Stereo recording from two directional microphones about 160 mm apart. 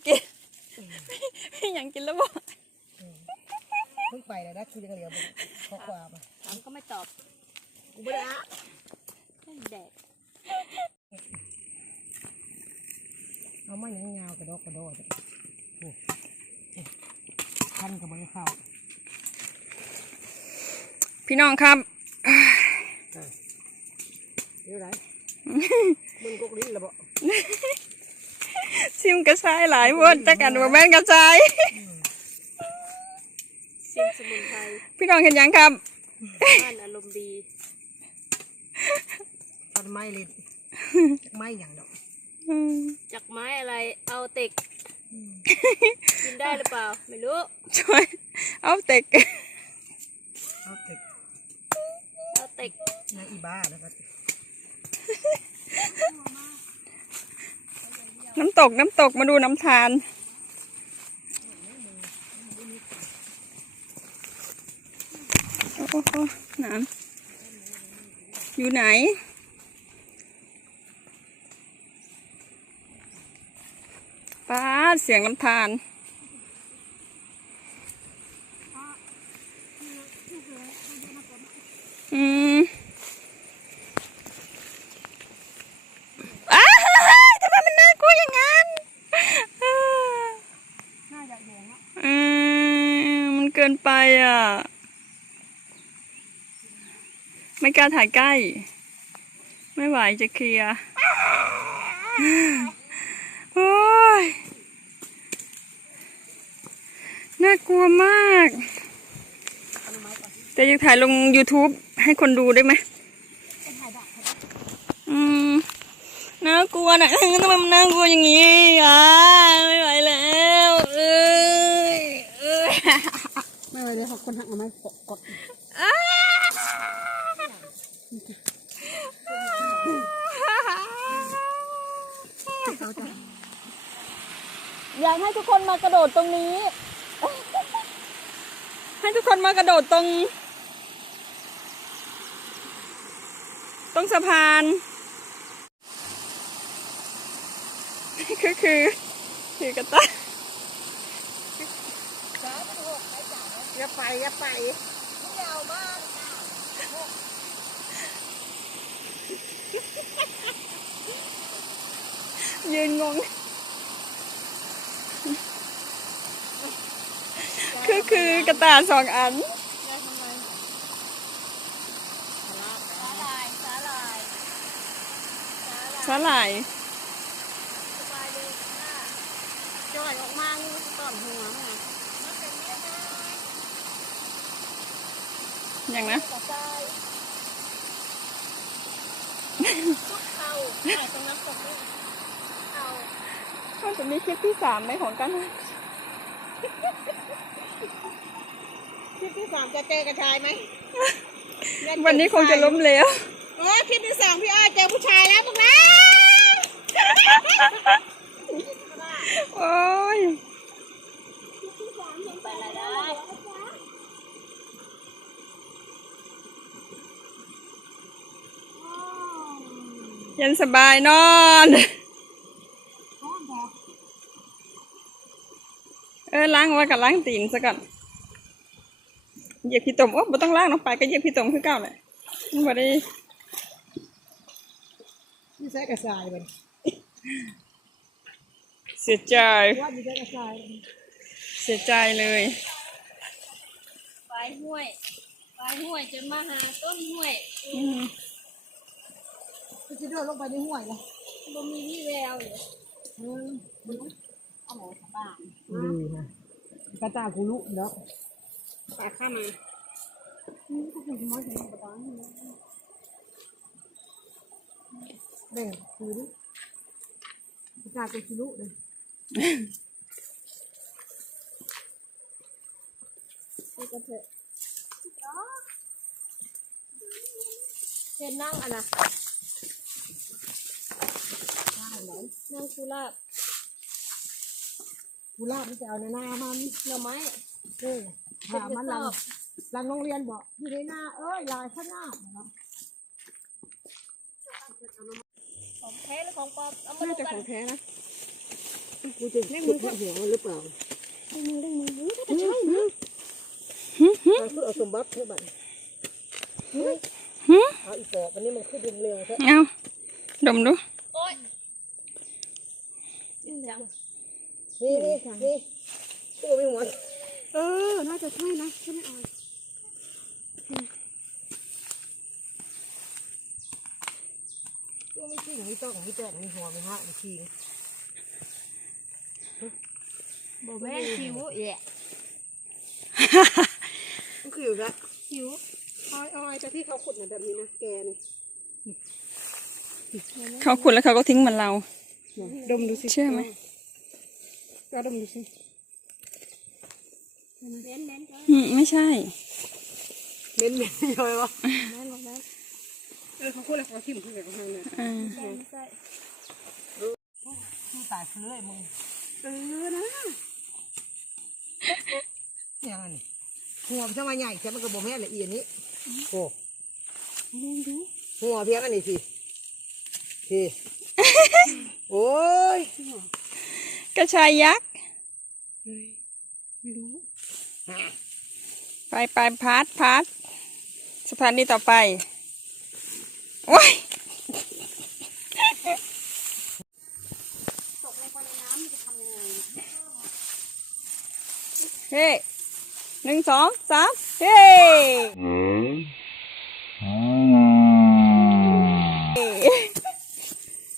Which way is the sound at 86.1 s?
5° right (ahead or behind).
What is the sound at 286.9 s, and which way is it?
Speech, 20° right (ahead or behind).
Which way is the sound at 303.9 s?
Centre (ahead or behind).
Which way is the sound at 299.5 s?
40° left (ahead or behind).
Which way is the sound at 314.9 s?
20° left (ahead or behind).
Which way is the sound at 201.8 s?
45° left (ahead or behind).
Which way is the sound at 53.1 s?
25° left (ahead or behind).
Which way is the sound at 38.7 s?
Centre (ahead or behind).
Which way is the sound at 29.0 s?
10° right (ahead or behind).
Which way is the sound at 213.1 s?
30° right (ahead or behind).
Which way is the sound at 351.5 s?
Centre (ahead or behind).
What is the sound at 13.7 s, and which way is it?
Speech, 20° right (ahead or behind).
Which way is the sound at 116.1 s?
10° right (ahead or behind).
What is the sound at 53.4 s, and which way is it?
Speech, 5° left (ahead or behind).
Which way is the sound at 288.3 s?
5° left (ahead or behind).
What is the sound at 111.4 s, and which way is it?
Speech, 10° left (ahead or behind).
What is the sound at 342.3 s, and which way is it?
Speech, 60° left (ahead or behind).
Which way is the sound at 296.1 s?
50° right (ahead or behind).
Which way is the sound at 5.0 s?
10° right (ahead or behind).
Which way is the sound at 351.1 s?
20° left (ahead or behind).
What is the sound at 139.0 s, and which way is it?
Speech, 10° right (ahead or behind).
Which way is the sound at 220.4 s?
Centre (ahead or behind).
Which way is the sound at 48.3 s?
Centre (ahead or behind).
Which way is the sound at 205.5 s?
70° left (ahead or behind).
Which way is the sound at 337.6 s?
25° left (ahead or behind).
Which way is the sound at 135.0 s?
20° right (ahead or behind).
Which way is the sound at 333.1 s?
5° left (ahead or behind).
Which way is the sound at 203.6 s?
80° left.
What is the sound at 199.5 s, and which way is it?
A woman's voice, 55° left (ahead or behind).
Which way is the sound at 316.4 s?
Centre (ahead or behind).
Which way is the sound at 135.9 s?
25° right (ahead or behind).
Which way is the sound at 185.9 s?
Centre (ahead or behind).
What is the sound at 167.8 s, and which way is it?
Speech, centre (ahead or behind).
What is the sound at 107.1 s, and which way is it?
Speech, centre (ahead or behind).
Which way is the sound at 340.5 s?
10° left (ahead or behind).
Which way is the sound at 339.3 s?
15° left (ahead or behind).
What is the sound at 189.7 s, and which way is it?
Speech, 25° right (ahead or behind).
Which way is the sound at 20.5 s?
5° left (ahead or behind).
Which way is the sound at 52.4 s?
5° left (ahead or behind).